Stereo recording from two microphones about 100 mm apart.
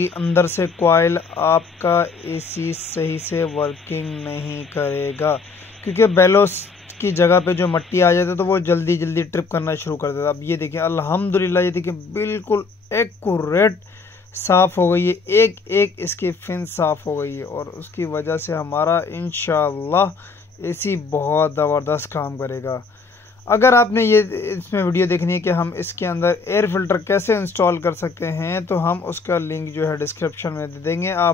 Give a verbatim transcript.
अंदर से कॉइल आपका एसी सही से वर्किंग नहीं करेगा, क्योंकि बेलोस की जगह पे जो मट्टी आ जाती है तो वो जल्दी जल्दी ट्रिप करना शुरू कर देता है। अब ये देखिए अल्हम्दुलिल्लाह, ये देखिए बिल्कुल एक्यूरेट साफ़ हो गई है, एक एक इसकी फिन साफ़ हो गई है, और उसकी वजह से हमारा इंशाअल्लाह एसी बहुत ज़बरदस्त काम करेगा। अगर आपने ये इसमें वीडियो देखनी है कि हम इसके अंदर एयर फिल्टर कैसे इंस्टॉल कर सकते हैं, तो हम उसका लिंक जो है डिस्क्रिप्शन में दे देंगे। आप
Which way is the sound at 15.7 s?
25° left (ahead or behind).